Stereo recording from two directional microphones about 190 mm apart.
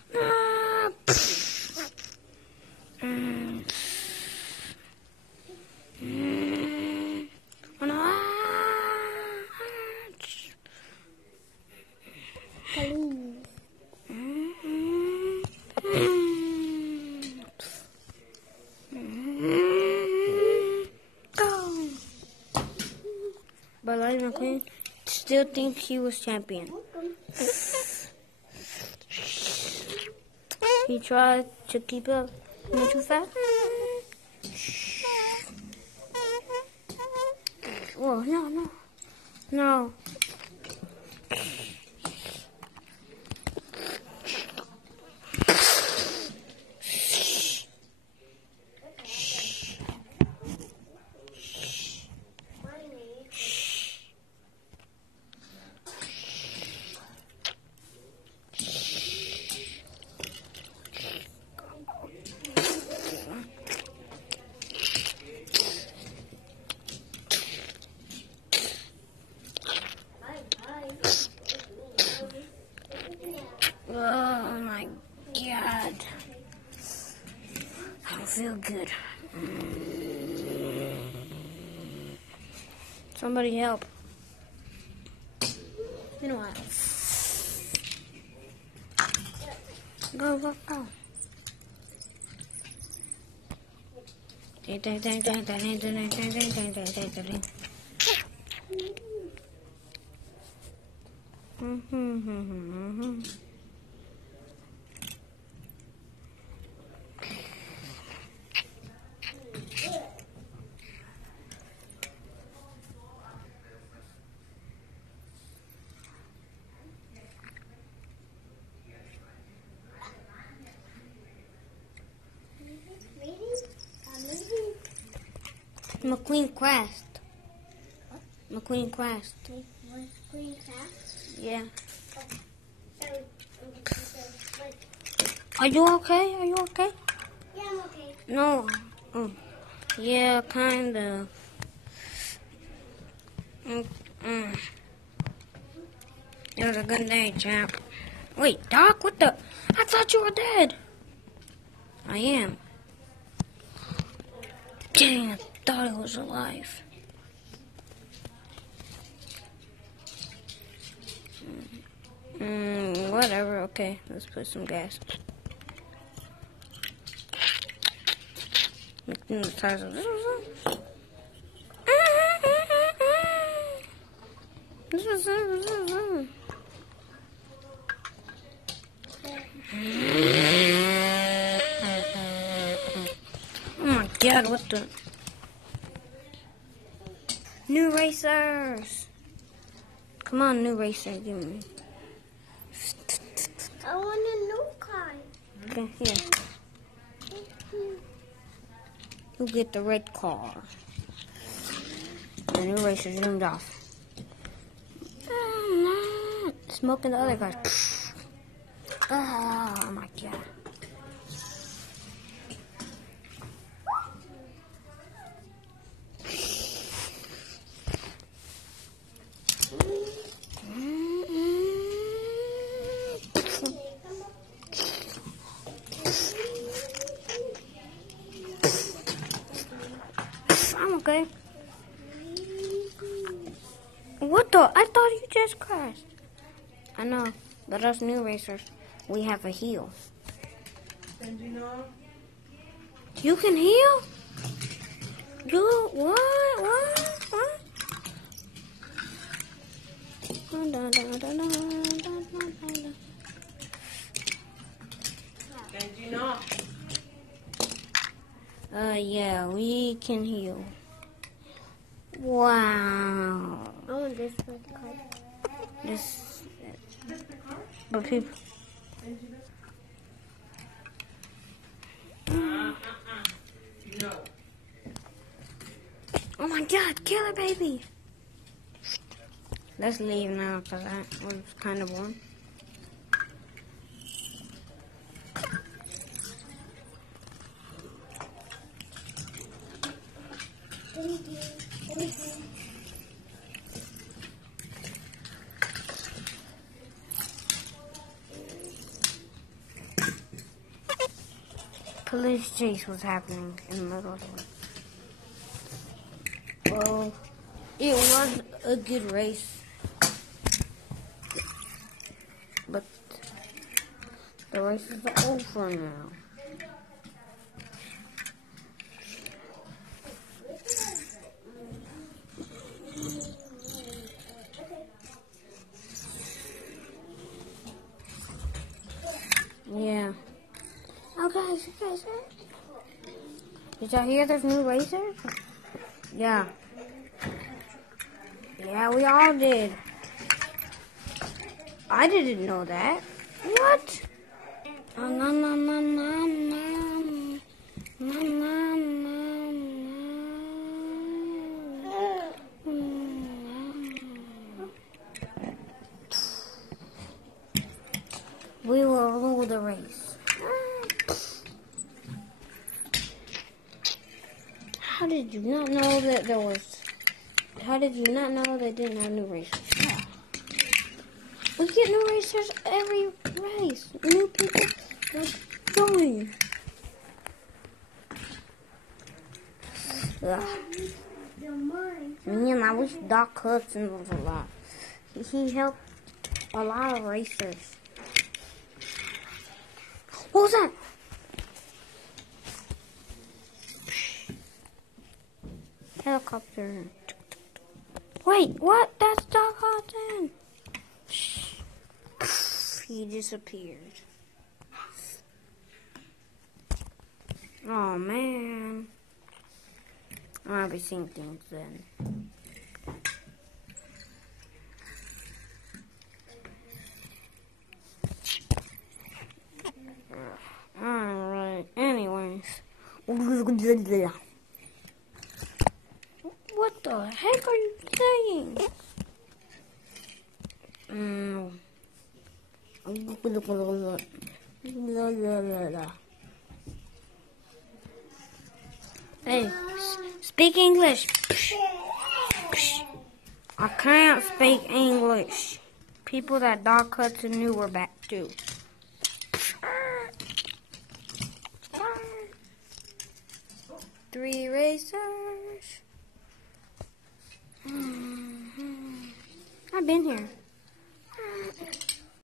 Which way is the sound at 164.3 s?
45° left (ahead or behind).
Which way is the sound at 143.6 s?
45° left (ahead or behind).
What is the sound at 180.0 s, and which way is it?
Vehicle, 50° left (ahead or behind).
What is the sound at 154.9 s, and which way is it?
Speech, 50° left (ahead or behind).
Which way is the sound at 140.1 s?
55° left (ahead or behind).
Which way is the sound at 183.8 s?
50° left (ahead or behind).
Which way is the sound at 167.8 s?
50° left (ahead or behind).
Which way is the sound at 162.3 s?
45° left (ahead or behind).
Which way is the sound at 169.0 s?
45° left (ahead or behind).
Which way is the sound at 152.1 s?
45° left (ahead or behind).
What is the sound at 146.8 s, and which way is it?
A woman's voice, 45° left (ahead or behind).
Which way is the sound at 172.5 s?
50° left (ahead or behind).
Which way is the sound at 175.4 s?
50° left (ahead or behind).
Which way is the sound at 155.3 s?
40° left (ahead or behind).